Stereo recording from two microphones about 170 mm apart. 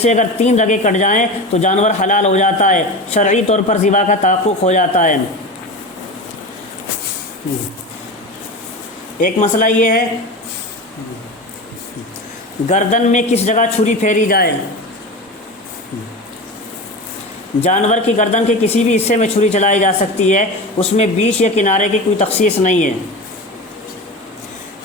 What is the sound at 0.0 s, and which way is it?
Speech, 40° left (ahead or behind).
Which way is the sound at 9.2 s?
50° left (ahead or behind).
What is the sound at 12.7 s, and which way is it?
A man's voice, 45° left (ahead or behind).